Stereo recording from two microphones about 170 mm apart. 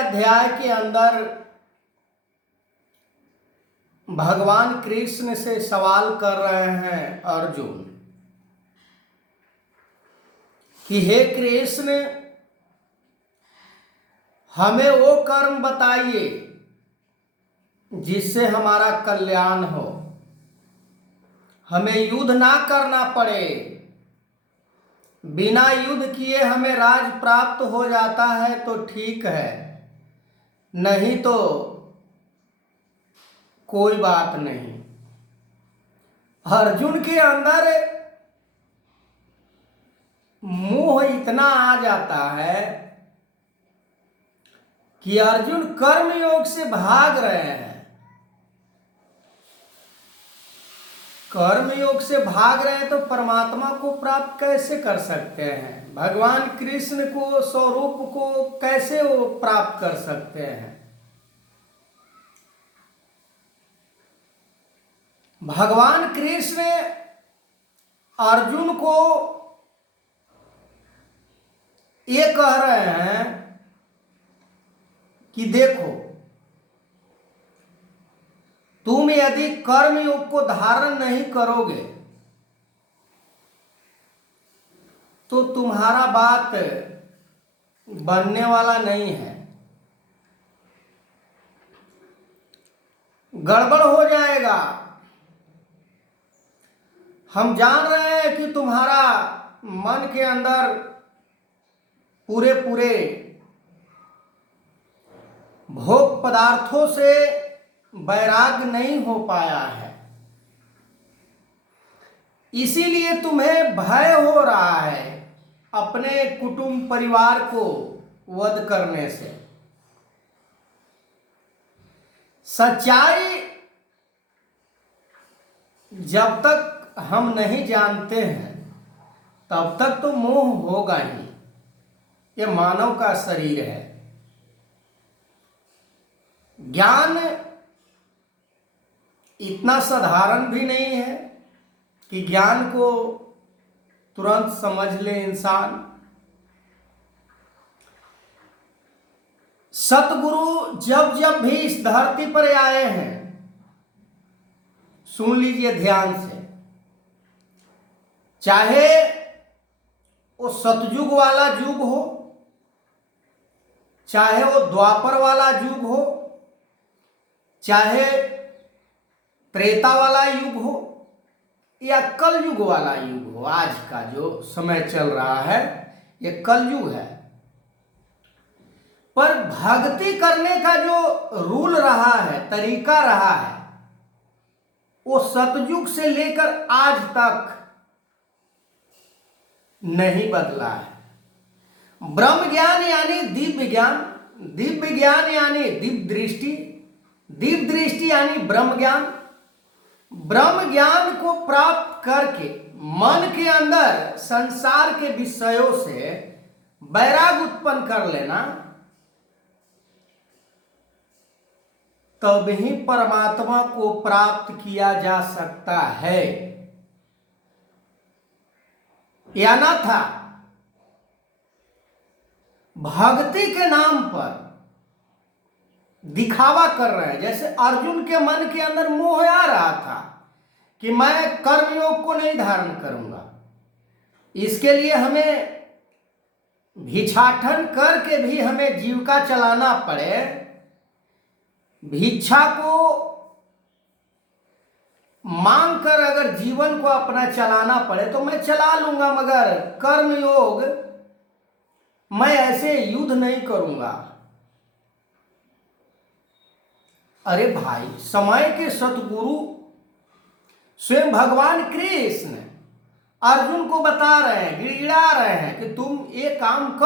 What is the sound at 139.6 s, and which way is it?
Speech, 20° right (ahead or behind).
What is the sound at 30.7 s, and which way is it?
Speech, 25° right (ahead or behind).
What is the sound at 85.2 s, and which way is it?
Speech, 20° right (ahead or behind).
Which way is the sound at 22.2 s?
25° right (ahead or behind).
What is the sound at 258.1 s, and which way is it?
A man's voice, 20° right (ahead or behind).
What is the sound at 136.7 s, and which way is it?
Speech, 20° right (ahead or behind).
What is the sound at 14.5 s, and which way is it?
Speech, 25° right (ahead or behind).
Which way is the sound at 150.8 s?
20° right (ahead or behind).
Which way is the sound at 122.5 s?
20° right (ahead or behind).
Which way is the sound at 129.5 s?
25° right (ahead or behind).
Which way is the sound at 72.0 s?
20° right (ahead or behind).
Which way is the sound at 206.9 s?
20° right (ahead or behind).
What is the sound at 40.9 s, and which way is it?
Speech, 25° right (ahead or behind).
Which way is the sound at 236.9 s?
20° right (ahead or behind).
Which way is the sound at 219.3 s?
20° right (ahead or behind).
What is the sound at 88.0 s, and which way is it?
Speech, 20° right (ahead or behind).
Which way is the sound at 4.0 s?
25° right (ahead or behind).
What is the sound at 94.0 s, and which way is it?
A man's voice, 20° right (ahead or behind).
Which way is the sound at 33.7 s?
20° right (ahead or behind).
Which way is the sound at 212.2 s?
20° right (ahead or behind).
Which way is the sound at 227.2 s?
20° right (ahead or behind).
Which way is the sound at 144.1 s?
20° right (ahead or behind).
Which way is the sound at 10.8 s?
25° right (ahead or behind).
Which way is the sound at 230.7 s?
20° right (ahead or behind).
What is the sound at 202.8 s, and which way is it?
A woman's voice, 20° right (ahead or behind).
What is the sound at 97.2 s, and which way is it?
Speech, 20° right (ahead or behind).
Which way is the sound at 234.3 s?
20° right (ahead or behind).